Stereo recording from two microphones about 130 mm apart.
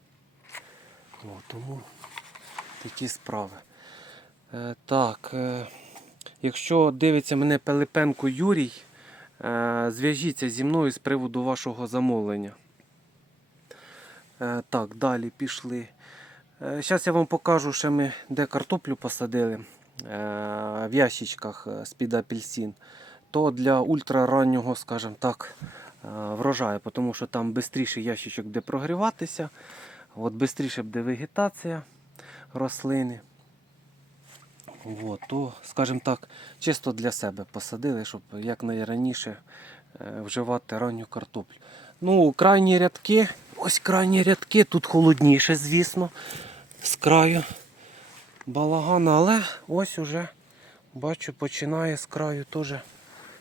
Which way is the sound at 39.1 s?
20° right (ahead or behind).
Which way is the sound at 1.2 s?
25° right (ahead or behind).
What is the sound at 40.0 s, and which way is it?
Speech, 5° right (ahead or behind).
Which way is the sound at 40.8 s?
35° right (ahead or behind).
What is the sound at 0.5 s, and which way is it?
Biting, 25° left (ahead or behind).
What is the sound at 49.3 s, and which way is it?
Speech, 30° right (ahead or behind).